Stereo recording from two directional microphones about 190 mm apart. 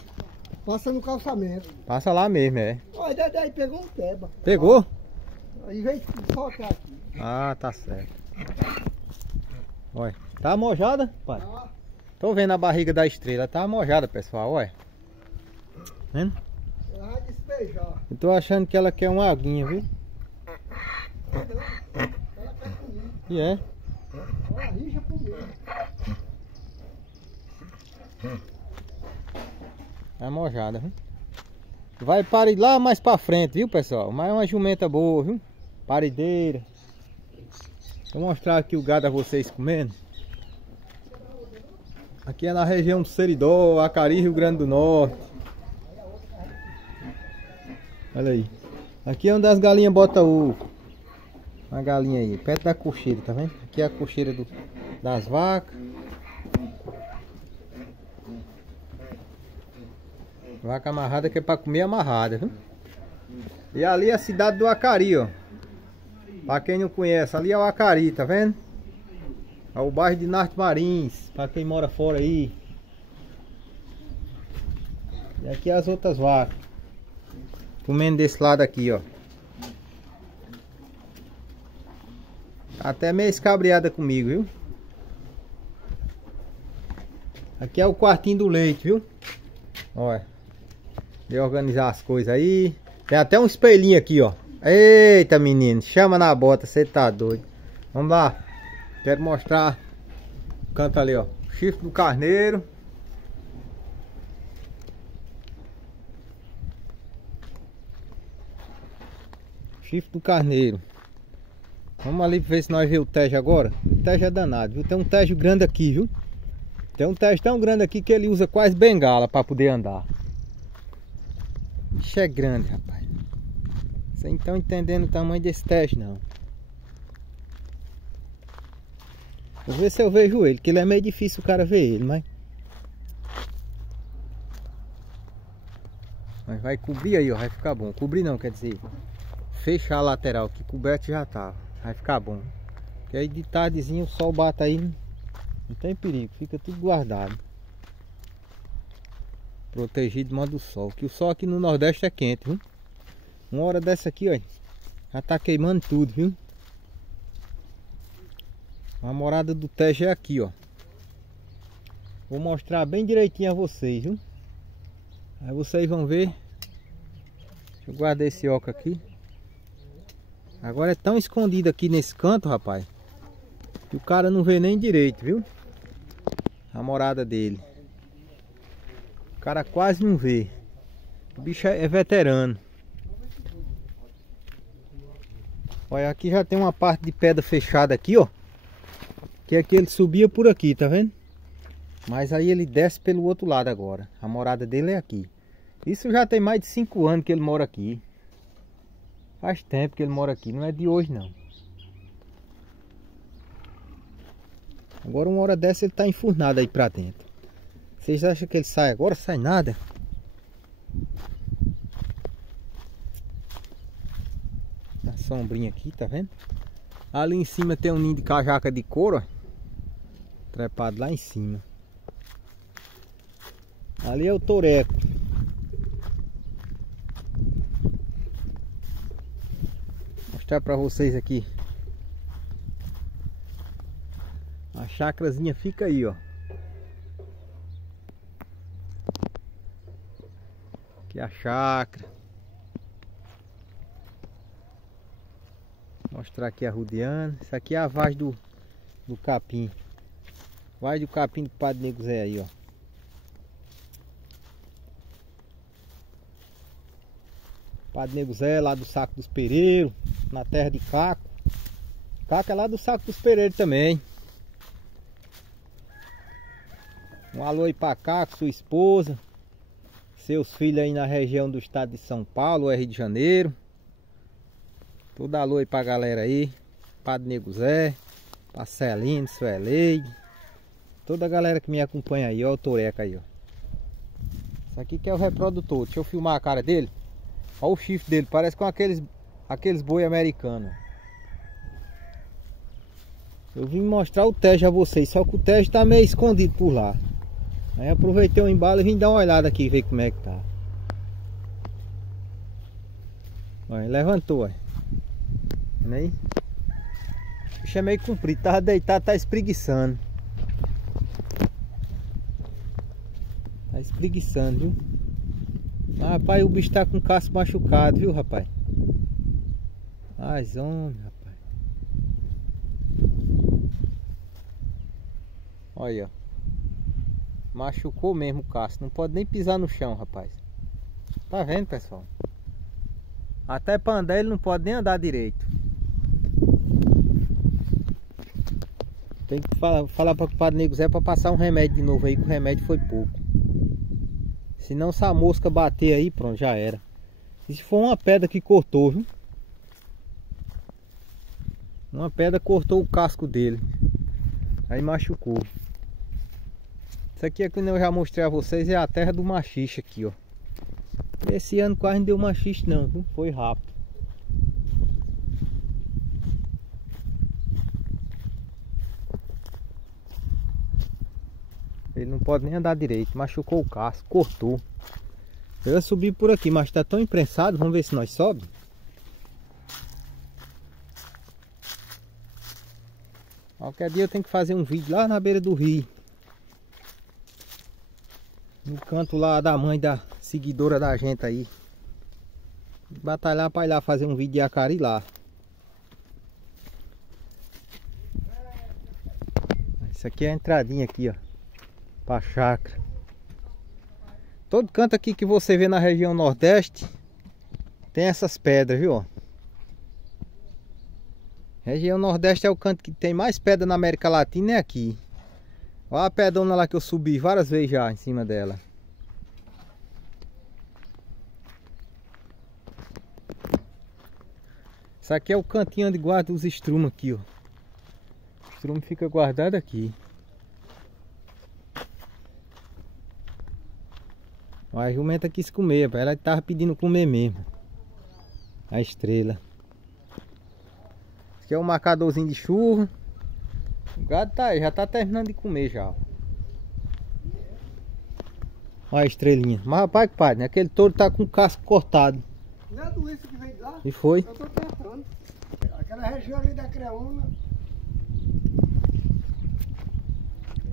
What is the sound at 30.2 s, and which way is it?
Speech, 25° right (ahead or behind).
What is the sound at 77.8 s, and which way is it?
A man's voice, 35° right (ahead or behind).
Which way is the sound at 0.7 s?
50° left (ahead or behind).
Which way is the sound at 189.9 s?
35° right (ahead or behind).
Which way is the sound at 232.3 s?
10° left (ahead or behind).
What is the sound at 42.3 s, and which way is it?
Speech, 30° right (ahead or behind).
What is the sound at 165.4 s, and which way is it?
Speech, 45° right (ahead or behind).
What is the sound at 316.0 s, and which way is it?
Speech, 40° right (ahead or behind).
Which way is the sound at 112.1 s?
30° right (ahead or behind).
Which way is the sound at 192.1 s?
25° right (ahead or behind).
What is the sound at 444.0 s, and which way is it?
Speech, 20° right (ahead or behind).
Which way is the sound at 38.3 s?
35° right (ahead or behind).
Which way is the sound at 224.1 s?
45° right (ahead or behind).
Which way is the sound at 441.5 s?
20° right (ahead or behind).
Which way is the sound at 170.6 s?
30° right (ahead or behind).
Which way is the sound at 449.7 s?
20° right (ahead or behind).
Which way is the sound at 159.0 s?
35° right (ahead or behind).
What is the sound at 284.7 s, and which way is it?
Speech, 30° right (ahead or behind).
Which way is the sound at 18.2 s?
30° right (ahead or behind).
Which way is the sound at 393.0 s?
30° right (ahead or behind).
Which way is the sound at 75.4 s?
45° right (ahead or behind).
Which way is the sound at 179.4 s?
10° left (ahead or behind).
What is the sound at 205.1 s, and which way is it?
Speech, 45° right (ahead or behind).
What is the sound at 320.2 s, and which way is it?
Speech, 40° right (ahead or behind).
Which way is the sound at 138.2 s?
25° right (ahead or behind).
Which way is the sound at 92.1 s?
20° right (ahead or behind).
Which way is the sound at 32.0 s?
30° right (ahead or behind).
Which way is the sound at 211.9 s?
10° left (ahead or behind).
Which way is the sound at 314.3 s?
35° right (ahead or behind).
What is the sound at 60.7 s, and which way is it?
Speech, 20° right (ahead or behind).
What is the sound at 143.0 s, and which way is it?
Speech, 30° right (ahead or behind).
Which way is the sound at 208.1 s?
40° right (ahead or behind).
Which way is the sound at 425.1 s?
25° right (ahead or behind).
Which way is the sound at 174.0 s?
30° right (ahead or behind).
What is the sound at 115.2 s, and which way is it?
Speech, 40° right (ahead or behind).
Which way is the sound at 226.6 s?
10° left (ahead or behind).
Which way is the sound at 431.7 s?
10° left (ahead or behind).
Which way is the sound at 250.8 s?
30° right (ahead or behind).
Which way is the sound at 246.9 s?
20° right (ahead or behind).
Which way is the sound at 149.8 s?
30° right (ahead or behind).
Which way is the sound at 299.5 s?
35° right (ahead or behind).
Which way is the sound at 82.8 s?
20° right (ahead or behind).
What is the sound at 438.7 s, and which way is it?
Speech, 35° right (ahead or behind).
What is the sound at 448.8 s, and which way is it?
Speech, 45° right (ahead or behind).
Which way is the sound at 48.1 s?
40° right (ahead or behind).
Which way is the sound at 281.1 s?
35° right (ahead or behind).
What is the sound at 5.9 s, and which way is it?
Speech, 10° left (ahead or behind).